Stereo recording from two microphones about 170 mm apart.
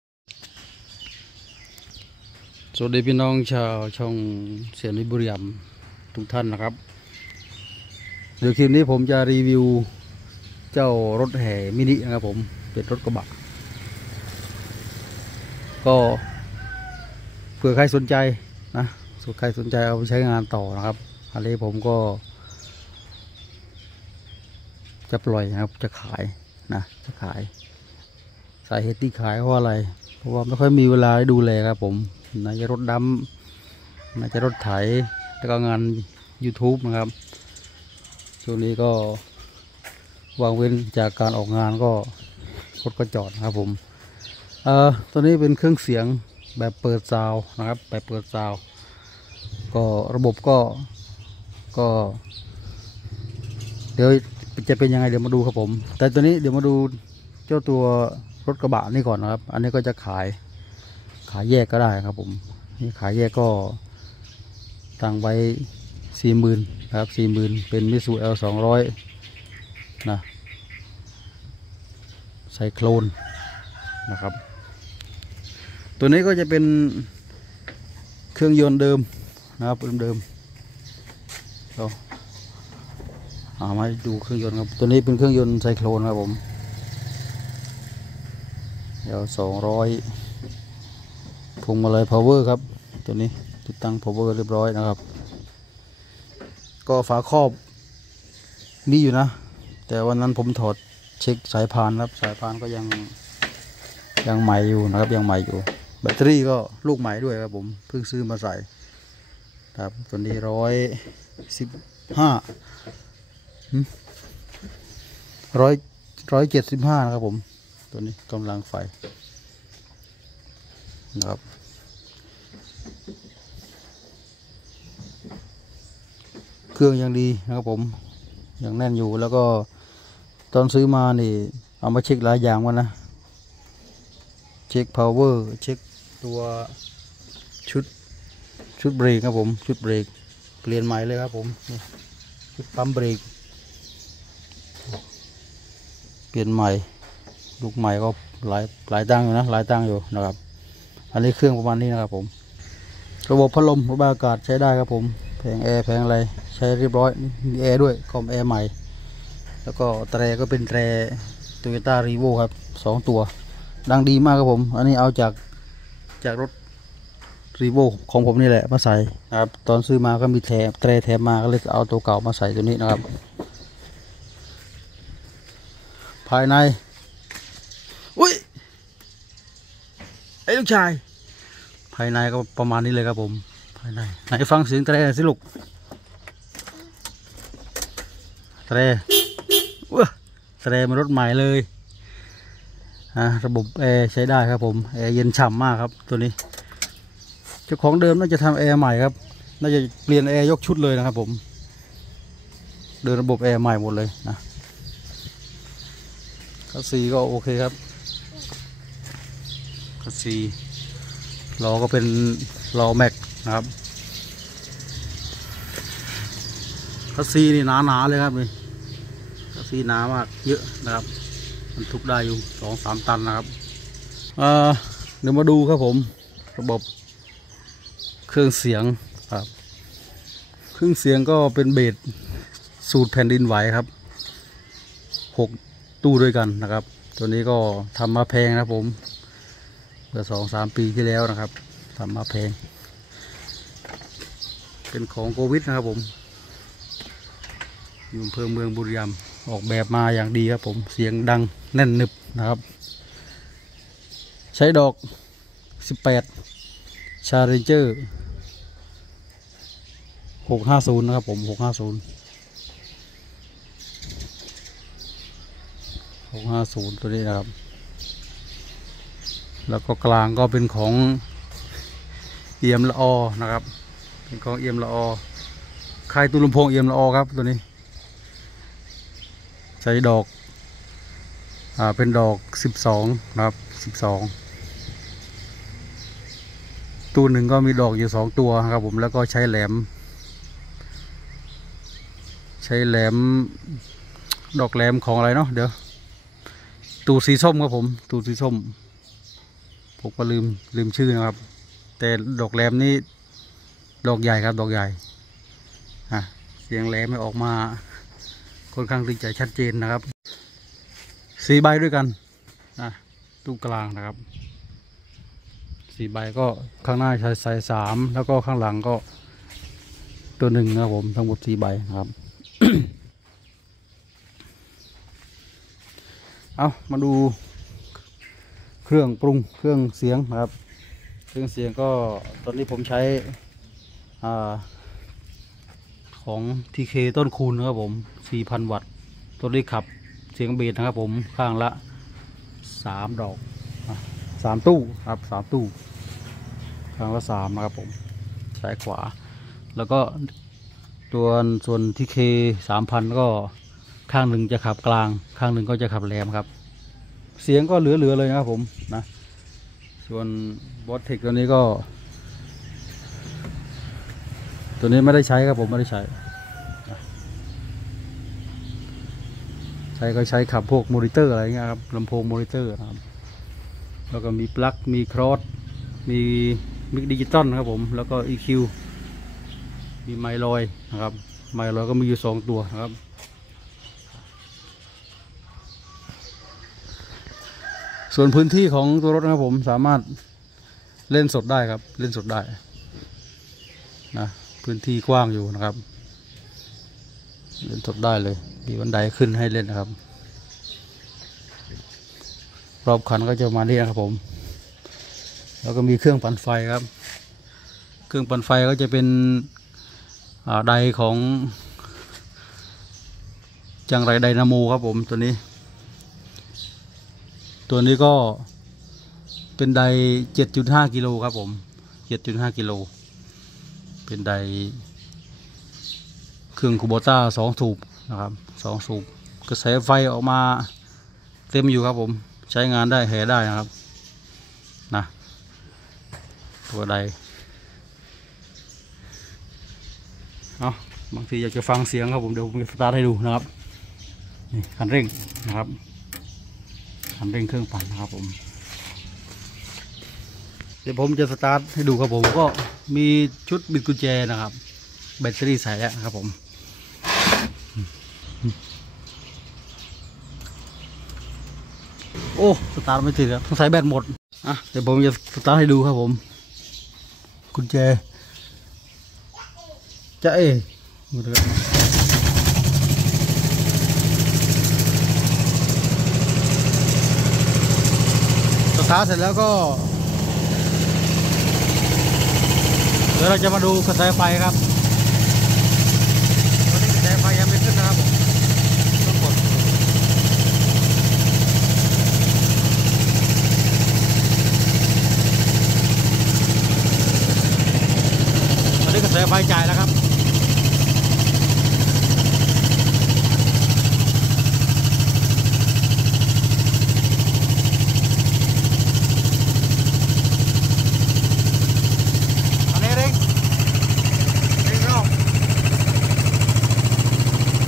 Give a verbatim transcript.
สวัสดีพี่น้องชาวช่องเสียงนิบุรีมทุกท่านนะครับเดี๋ยวคลิปนี้ผมจะรีวิวเจ้ารถแห่มินินะครับผมเป็นรถกระบะก็เผื่อใครสนใจนะส่วนใครสนใจเอาไปใช้งานต่อนะครับอันนี้ผมก็จะปล่อยนะครับจะขายนะจะขายสาเหตุที่ขายเพราะอะไรเพราะว่าไม่ค่อยมีเวลาได้ดูแลครับผมน่าจะรถดำน่าจะรถไถแล้วก็งาน YouTube นะครับช่วงนี้ก็วางเว้นจากการออกงานก็รถก็จอดนะครับผมเอ่อตัวนี้เป็นเครื่องเสียงแบบเปิดซาวนะครับแบบเปิดซาวก็ระบบก็ก็เดี๋ยวจะเป็นยังไงเดี๋ยวมาดูครับผมแต่ตัวนี้เดี๋ยวมาดูเจ้าตัวรถกระบะนี่ก่อนนะครับอันนี้ก็จะขายขายแยกก็ได้ครับผมนี่ขายแยกก็ตั้งไว้สี่หมื่นนะครับสี่หมื่นเป็นมิสูเอลสองร้อยนะไซโคลนนะครับตัวนี้ก็จะเป็นเครื่องยนต์เดิมนะครับเดิมๆเราเอามาดูเครื่องยนต์ครับตัวนี้เป็นเครื่องยนต์ไซโคลนครับผมเอลสองร้อยพวงมาลัย power ครับตัวนี้ติดตั้ง power เรียบร้อยนะครับก็ฝาครอบมีอยู่นะแต่วันนั้นผมถอดเช็คสายพานครับสายพานก็ยังยังใหม่อยู่นะครับยังใหม่อยู่แบตเตอรี่ก็ลูกใหม่ด้วยครับผมเพิ่งซื้อมาใส่ครับตัวนี้ร้อยสิบห้าร้อยร้อยเจ็ดสิบห้านะครับผมตัวนี้กำลังไฟนะครับเครื่องยังดีนะครับผมยังแน่นอยู่แล้วก็ตอนซื้อมานี่เอามาเช็คหลายอย่างวะนะเช็ค power เช็คตัวชุดชุดเบรกครับผมชุดเบรกเปลี่ยนใหม่เลยครับผมชุดปั๊มเบรกเปลี่ยนใหม่ลูกใหม่ก็หลายหลายตังอยู่นะหลายตังอยู่นะครับอันนี้เครื่องประมาณนี้นะครับผมระบบพัดลมระบายอากาศใช้ได้ครับผมแผงแอร์แผงอะไรใช้เรียบร้อยมีแอร์ด้วยคอมแอร์ใหม่แล้วก็แตรก็เป็นแตร Toyota Revo ครับสองตัวดังดีมากครับผมอันนี้เอาจากจากรถ Revo ของผมนี่แหละมาใส่นะครับตอนซื้อมาก็มีแถมแตรแถมมาก็เลยเอาตัวเก่ามาใส่ตัวนี้นะครับภายในอุ้ยไอ้ลูกชายภายในก็ประมาณนี้เลยครับผมภายในไหนฟังเสียงแตรสิลูกแตรว้าแตรมันรถใหม่เลยอ่าระบบแอร์ใช้ได้ครับผมแอร์เย็นฉ่ำมากครับตัวนี้เจ้าของเดิมน่าจะทำแอร์ใหม่ครับน่าจะเปลี่ยนแอร์ยกชุดเลยนะครับผมเดินระบบแอร์ใหม่หมดเลยนะคัสซีก็โอเคครับคัสซีล้อก็เป็นล้อแม็กนะครับคัสซีนี่หนาๆเลยครับนี่คัสซีหนามากเยอะนะครับมันทุกได้อยู่สองสามตันนะครับเอ่อเดี๋ยวมาดูครับผมระบบเครื่องเสียงครับเครื่องเสียงก็เป็นเบสสูตรแผ่นดินไหวครับหกตู้ด้วยกันนะครับตัวนี้ก็ทำมาแพงนะผมเมื่อสองสามปีที่แล้วนะครับทำมาแพงเป็นของโควิดนะครับผมอยู่อำเภอเมืองบุรีรัมย์ออกแบบมาอย่างดีครับผมเสียงดังแน่นหนึบนะครับใช้ดอกสิบแปดชาเรนเจอร์ หกห้าศูนย์นะครับผมหกห้าศูนย์หกห้าศูนย์ตัวนี้นะครับแล้วก็กลางก็เป็นของเอียมละออนะครับเป็นของเอียมละออค่ายตู้ลำโพงเอียมละออครับตัวนี้ใช้ดอกอ่าเป็นดอกสิบสองนะครับสิบสองตู้หนึ่งก็มีดอกอยู่สองตัวครับผมแล้วก็ใช้แหลมใช้แหลมดอกแหลมของอะไรเนาะเดี๋ยวตูสีส้มครับผมตูสีส้มผมก็ลืมลืมชื่อนะครับแต่ดอกแหลมนี้ดอกใหญ่ครับดอกใหญ่อ่ะเสียงแหลมไม่ออกมาค่อนข้างที่จะชัดเจนนะครับสี่ใบด้วยกันอ่ะตู้กลางนะครับสี่ใบก็ข้างหน้าใช้ใส่สามแล้วก็ข้างหลังก็ตัวหนึ่งนะครับผมทั้งหมดสี่ใบครับ เอามาดูเครื่องปรุงเครื่องเสียงนะครับเครื่องเสียงก็ตอนนี้ผมใช้อ่าของ ที เค ต้นคูณนะครับผม สี่พัน วัตต์ตัวนี้ขับเสียงเบสนะครับผมข้างละสามดอกสามตู้ครับสามตู้ข้างละสามนะครับผมซ้ายขวาแล้วก็ตัวส่วน ที เค สามพัน ก็ข้างหนึ่งจะขับกลางข้างหนึ่งก็จะขับแหลมครับเสียงก็เหลือๆเลยนะครับผมนะส่วนบอสเทคตัวนี้ก็ตัวนี้ไม่ได้ใช้ครับผมไม่ได้ใช้ใช้ก็ใช้ขับพวกมอนิเตอร์อะไรเงี้ยครับลำโพงมอนิเตอร์นะครับแล้วก็มีปลั๊กมีครอสมีมิกดิจิตอลครับผมแล้วก็ อี คิว มีไมค์ลอยนะครับไมค์ลอยก็มีอยู่สองตัวนะครับส่วนพื้นที่ของตัวรถนะครับผมสามารถเล่นสดได้ครับเล่นสดได้นะพื้นที่กว้างอยู่นะครับเล่นสดได้เลยมีบันไดขึ้นให้เล่นนะครับรอบคันก็จะมานี่นะครับผมแล้วก็มีเครื่องปั่นไฟครับเครื่องปั่นไฟก็จะเป็นไดของจังไรไดนาโมครับผมตัวนี้ตัวนี้ก็เป็นได เจ็ดจุดห้า กิโลครับผม เจ็ดจุดห้า กิโลเป็นไดเครื่องคูโบต้าสองสูบนะครับสองสูบกระแสไฟออกมาเต็มอยู่ครับผมใช้งานได้แห่ได้นะครับนะตัวไดเอาบางทีอยากจะฟังเสียงครับผมเดี๋ยวผมจะสตาร์ทให้ดูนะครับนี่คันเร่งนะครับคันเร่งเครื่องปั่นนะครับผมเดี๋ยวผมจะสตาร์ทให้ดูครับผมก็มีชุดบิดกุญแจนะครับแบตเตอรี่ใส่แล้วครับผมโอ้สตาร์ทไม่ติดครับต้องใส่แบตหมดอ่ะเดี๋ยวผมจะสตาร์ทให้ดูครับผมกุญแจจะเอ๋หมดเลยสตาร์ทเสร็จแล้วก็เดี๋ยวเราจะมาดูกระแสไฟครับตอนนี้กระแสไฟยังไม่ขึ้นนะครับผมต้องกดตอนนี้กระแสไฟจ่ายแล้วครับ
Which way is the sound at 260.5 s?
40° left (ahead or behind).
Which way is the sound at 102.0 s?
Centre (ahead or behind).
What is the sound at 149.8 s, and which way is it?
Speech, 25° right (ahead or behind).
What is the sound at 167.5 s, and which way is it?
Speech, 25° left (ahead or behind).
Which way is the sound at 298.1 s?
40° left (ahead or behind).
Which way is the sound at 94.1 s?
20° left (ahead or behind).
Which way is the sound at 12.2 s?
30° left (ahead or behind).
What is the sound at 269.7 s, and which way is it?
Speech, 20° left (ahead or behind).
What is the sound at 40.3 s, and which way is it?
Speech, 25° left (ahead or behind).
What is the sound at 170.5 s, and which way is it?
Speech, 40° left (ahead or behind).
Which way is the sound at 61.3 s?
30° left (ahead or behind).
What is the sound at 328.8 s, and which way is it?
Speech, 15° left (ahead or behind).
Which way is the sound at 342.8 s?
10° left (ahead or behind).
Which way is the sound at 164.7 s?
30° left (ahead or behind).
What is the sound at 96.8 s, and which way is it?
Speech, 15° left (ahead or behind).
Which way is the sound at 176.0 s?
20° left (ahead or behind).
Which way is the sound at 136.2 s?
10° right (ahead or behind).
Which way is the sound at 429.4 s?
25° left (ahead or behind).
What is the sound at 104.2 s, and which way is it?
Speech, 25° left (ahead or behind).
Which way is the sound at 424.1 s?
10° left (ahead or behind).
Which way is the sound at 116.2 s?
5° left (ahead or behind).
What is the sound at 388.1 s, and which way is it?
Speech, 25° left (ahead or behind).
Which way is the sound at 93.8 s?
25° left (ahead or behind).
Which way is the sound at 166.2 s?
10° left (ahead or behind).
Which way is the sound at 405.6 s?
35° right (ahead or behind).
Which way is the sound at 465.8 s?
25° right (ahead or behind).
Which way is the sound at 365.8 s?
35° left (ahead or behind).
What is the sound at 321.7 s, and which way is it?
Speech, 30° left (ahead or behind).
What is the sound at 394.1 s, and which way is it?
Speech, 10° left (ahead or behind).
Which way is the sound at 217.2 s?
5° right (ahead or behind).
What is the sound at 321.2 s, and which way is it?
Speech, 50° left (ahead or behind).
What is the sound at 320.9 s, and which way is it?
Speech, 35° left (ahead or behind).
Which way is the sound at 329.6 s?
20° left (ahead or behind).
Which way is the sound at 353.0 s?
5° left (ahead or behind).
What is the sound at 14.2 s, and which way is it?
Vehicle, 90° left.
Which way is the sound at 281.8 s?
20° left (ahead or behind).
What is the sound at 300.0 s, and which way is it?
Speech, 25° left (ahead or behind).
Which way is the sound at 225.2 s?
30° left (ahead or behind).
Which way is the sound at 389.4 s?
50° right (ahead or behind).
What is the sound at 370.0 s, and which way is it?
Speech, 20° left (ahead or behind).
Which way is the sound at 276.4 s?
35° left (ahead or behind).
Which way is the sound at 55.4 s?
35° left (ahead or behind).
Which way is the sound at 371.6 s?
5° left (ahead or behind).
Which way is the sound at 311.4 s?
15° left (ahead or behind).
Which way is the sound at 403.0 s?
40° right (ahead or behind).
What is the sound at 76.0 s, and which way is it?
Speech, 5° left (ahead or behind).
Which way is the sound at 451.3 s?
10° left (ahead or behind).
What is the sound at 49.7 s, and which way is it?
Speech, 30° left (ahead or behind).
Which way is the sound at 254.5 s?
30° left (ahead or behind).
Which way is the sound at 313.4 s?
5° left (ahead or behind).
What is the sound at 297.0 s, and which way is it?
Speech, 10° left (ahead or behind).